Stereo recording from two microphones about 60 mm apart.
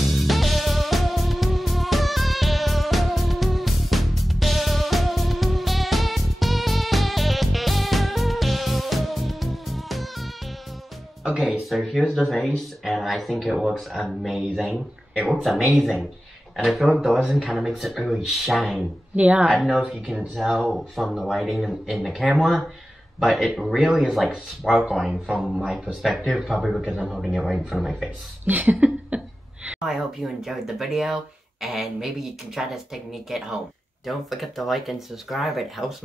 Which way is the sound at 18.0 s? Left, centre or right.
Centre.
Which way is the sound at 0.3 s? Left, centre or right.
Centre.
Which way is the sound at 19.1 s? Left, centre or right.
Right.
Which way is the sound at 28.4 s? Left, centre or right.
Right.